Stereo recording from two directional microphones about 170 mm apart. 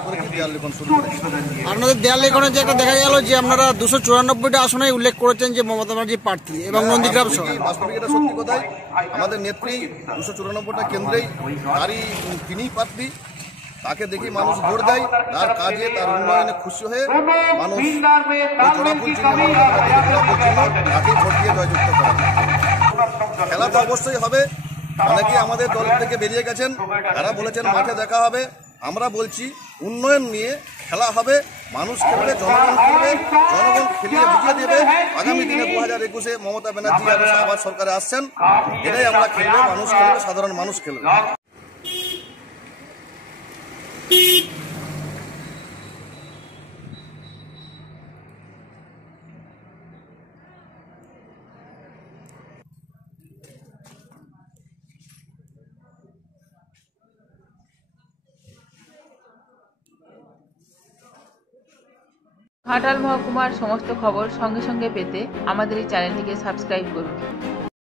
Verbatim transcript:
আপনাদের দেয়াল লিখনে যে একটা দেখা গেল যে আপনারা দুশো চুরানব্বইটা আসনে উল্লেখ করেছেন যে মমতা ব্যানার্জি প্রার্থী এবং নন্দীগ্রাম সহ বাস্তবিক এটা সত্যি কথাই আমাদের নেত্রী দুশো চুরানব্বইটা কেন্দ্রেই তারই তিনিই প্রার্থী। তাকে দেখি মানুষ ভোট দেয়, তার কাজে তার উন্নয়নে খুশি হয়ে মানুষ জোড়াফুল চিহ্ন তাকেই ভোট দিয়ে জয়যুক্ত করা। খেলা তো অবশ্যই হবে। অনেকে আমাদের দল থেকে বেরিয়ে গেছেন, তারা বলেছেন মাঠে দেখা হবে। আমরা বলছি উন্নয়ন নিয়ে খেলা হবে, মানুষ খেলবে, জনগণ খেলবে, জনগণ খেলিয়ে বুঝিয়ে দেবে আগামী দিনে দু হাজার একুশে মমতা ব্যানার্জি আরো আবার সরকারে আসছেন। এটাই আমরা খেলবো, মানুষ খেলবে, সাধারণ মানুষ খেলবে। ঘাটাল মহকুমার সমস্ত খবর সঙ্গে সঙ্গে পেতে আমাদের এই চ্যানেলটিকে সাবস্ক্রাইব করুন।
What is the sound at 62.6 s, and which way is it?
Speech, centre (ahead or behind).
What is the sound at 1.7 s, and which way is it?
Speech, 5° right (ahead or behind).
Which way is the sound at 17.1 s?
50° right (ahead or behind).